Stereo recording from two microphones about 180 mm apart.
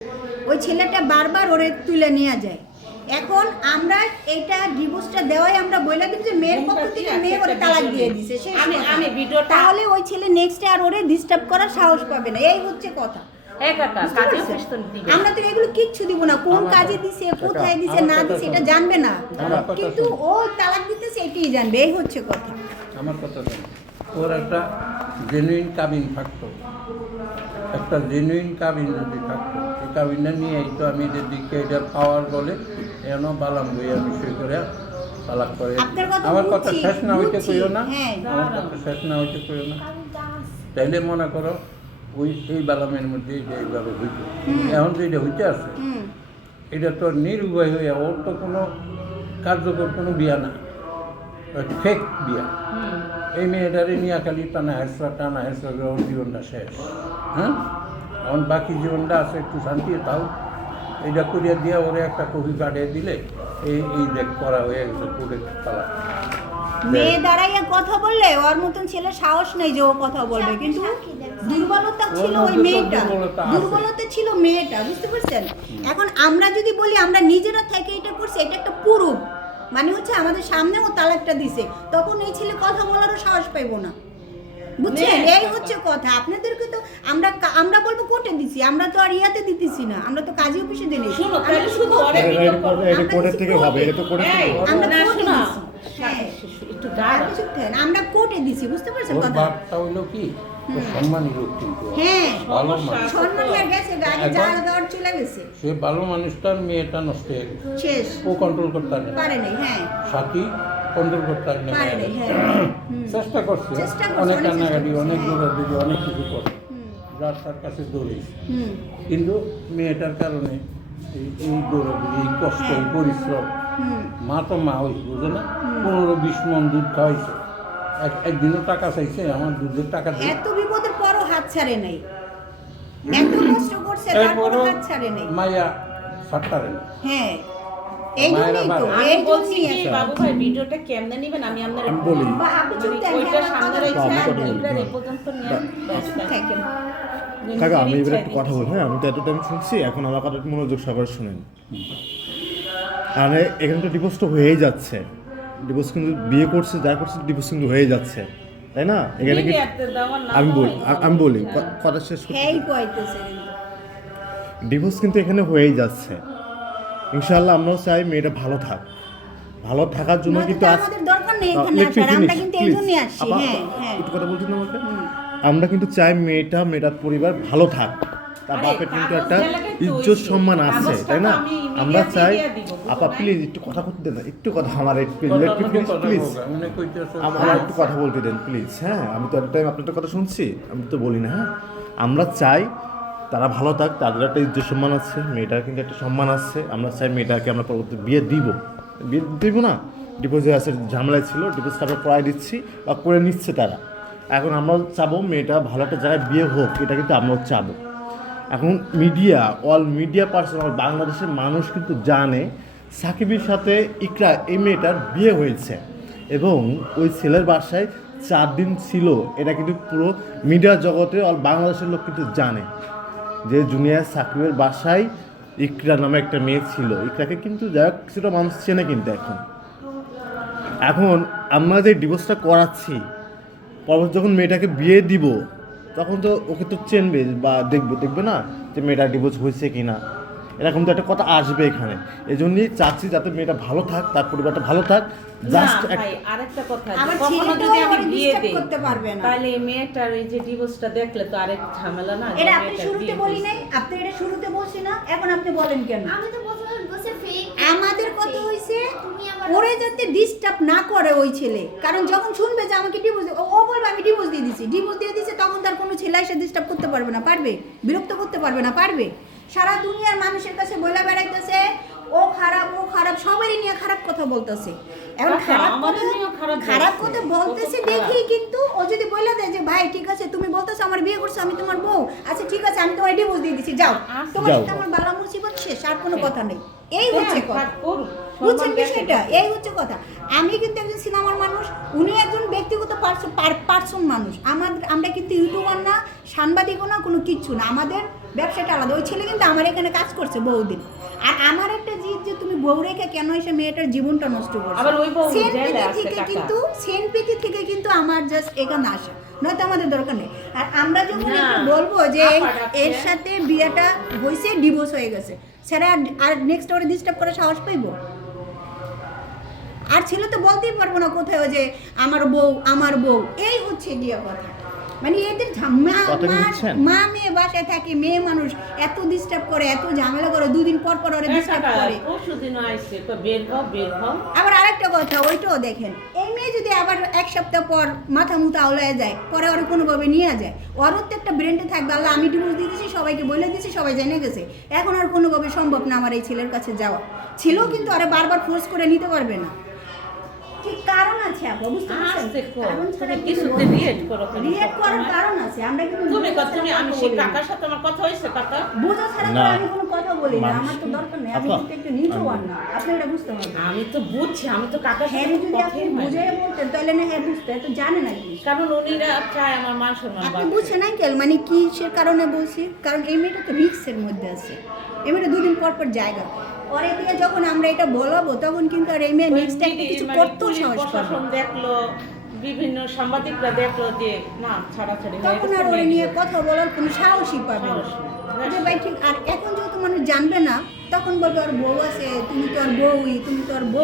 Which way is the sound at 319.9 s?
80° right.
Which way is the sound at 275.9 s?
20° right (ahead or behind).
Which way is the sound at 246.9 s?
35° right (ahead or behind).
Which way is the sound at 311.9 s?
60° right (ahead or behind).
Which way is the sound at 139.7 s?
25° right (ahead or behind).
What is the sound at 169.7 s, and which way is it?
A man's voice, 55° right (ahead or behind).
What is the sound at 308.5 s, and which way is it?
A woman's voice, 45° right (ahead or behind).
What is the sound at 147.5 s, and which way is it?
Speech, 60° right (ahead or behind).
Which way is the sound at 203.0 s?
35° right (ahead or behind).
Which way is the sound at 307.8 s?
65° right (ahead or behind).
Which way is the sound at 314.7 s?
90° right.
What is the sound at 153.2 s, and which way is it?
Speech, 60° right (ahead or behind).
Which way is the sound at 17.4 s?
65° right (ahead or behind).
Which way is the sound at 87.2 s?
90° right.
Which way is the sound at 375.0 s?
55° right (ahead or behind).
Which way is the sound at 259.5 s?
50° right (ahead or behind).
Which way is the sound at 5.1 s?
90° right.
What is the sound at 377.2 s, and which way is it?
A woman's voice, 55° right (ahead or behind).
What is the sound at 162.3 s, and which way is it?
A man's voice, 45° right (ahead or behind).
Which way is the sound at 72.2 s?
40° right (ahead or behind).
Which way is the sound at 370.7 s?
70° right (ahead or behind).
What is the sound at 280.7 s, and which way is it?
A woman's voice, 90° right.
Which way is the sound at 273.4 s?
65° right (ahead or behind).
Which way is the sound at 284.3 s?
50° right (ahead or behind).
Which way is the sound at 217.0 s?
50° right (ahead or behind).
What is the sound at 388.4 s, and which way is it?
A woman's voice, 50° right (ahead or behind).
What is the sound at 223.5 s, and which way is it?
A man's voice, 45° right (ahead or behind).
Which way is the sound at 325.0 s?
45° right (ahead or behind).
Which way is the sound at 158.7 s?
50° right (ahead or behind).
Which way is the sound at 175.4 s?
55° right (ahead or behind).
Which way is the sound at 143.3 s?
25° right (ahead or behind).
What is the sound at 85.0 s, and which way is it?
A woman's voice, 90° right.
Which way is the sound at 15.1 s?
50° right (ahead or behind).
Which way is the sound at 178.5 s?
45° right (ahead or behind).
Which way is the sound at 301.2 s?
45° right (ahead or behind).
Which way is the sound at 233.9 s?
50° right (ahead or behind).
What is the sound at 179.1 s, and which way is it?
A man's voice, 65° right (ahead or behind).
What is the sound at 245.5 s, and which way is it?
Speech, 50° right (ahead or behind).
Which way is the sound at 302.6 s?
45° right (ahead or behind).